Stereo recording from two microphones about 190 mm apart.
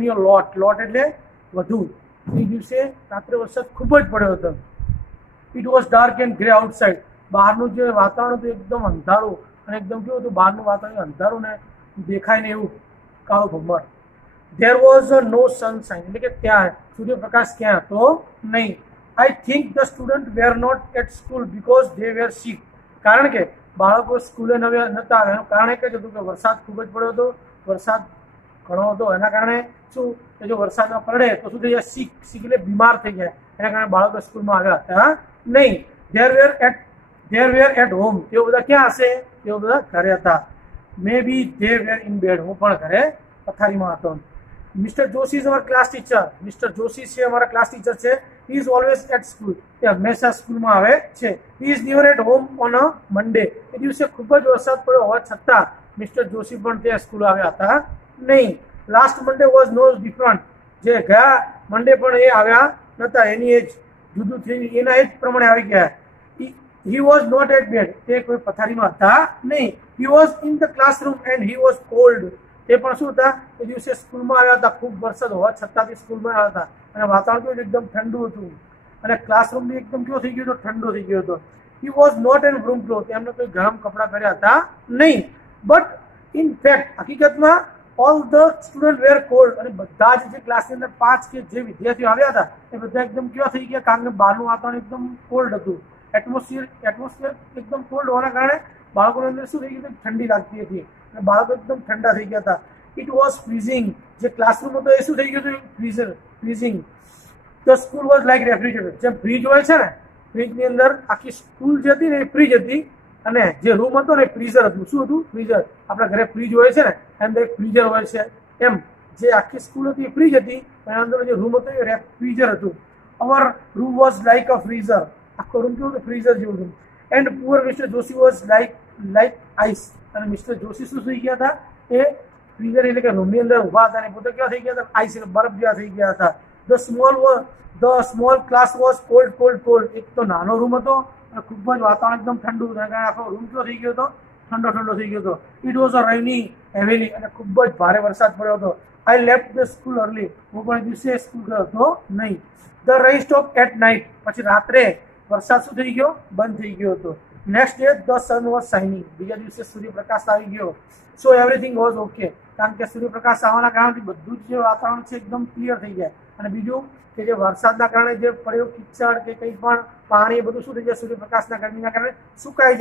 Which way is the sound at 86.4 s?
15° left (ahead or behind).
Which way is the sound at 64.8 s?
15° left (ahead or behind).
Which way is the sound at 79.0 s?
15° left (ahead or behind).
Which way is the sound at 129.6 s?
15° left (ahead or behind).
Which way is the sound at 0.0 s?
10° left (ahead or behind).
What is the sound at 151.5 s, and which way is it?
A man's voice, 15° left (ahead or behind).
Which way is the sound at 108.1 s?
10° left (ahead or behind).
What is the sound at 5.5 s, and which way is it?
A man's voice, 15° left (ahead or behind).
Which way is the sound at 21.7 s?
5° left (ahead or behind).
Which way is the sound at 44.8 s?
15° left (ahead or behind).